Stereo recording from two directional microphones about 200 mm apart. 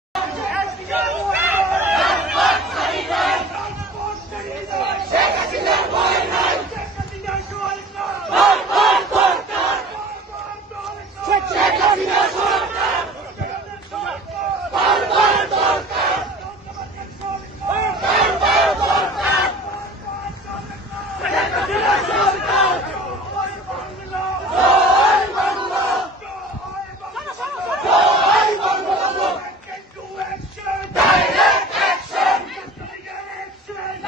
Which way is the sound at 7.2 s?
Centre (ahead or behind).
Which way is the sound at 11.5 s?
Centre (ahead or behind).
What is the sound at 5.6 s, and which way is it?
Battle cry, 25° right (ahead or behind).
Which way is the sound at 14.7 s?
Centre (ahead or behind).